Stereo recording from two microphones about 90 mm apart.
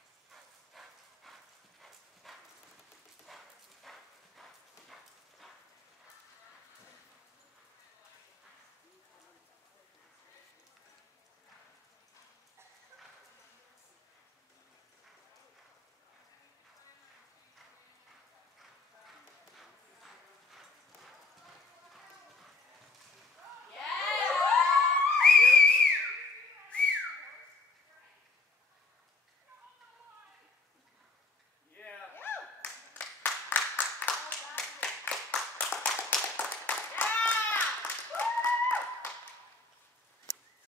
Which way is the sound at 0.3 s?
Centre (ahead or behind).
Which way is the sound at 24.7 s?
5° left (ahead or behind).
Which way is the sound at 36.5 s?
20° left (ahead or behind).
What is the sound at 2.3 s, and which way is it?
Clip-clop, centre (ahead or behind).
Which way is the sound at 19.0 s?
Centre (ahead or behind).